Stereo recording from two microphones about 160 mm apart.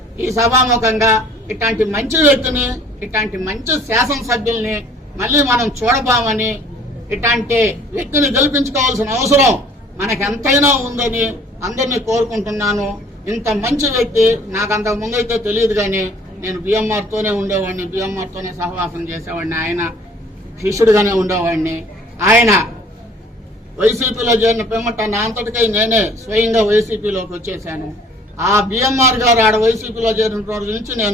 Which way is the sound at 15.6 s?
15° right (ahead or behind).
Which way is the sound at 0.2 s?
20° right (ahead or behind).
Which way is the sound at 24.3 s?
15° right (ahead or behind).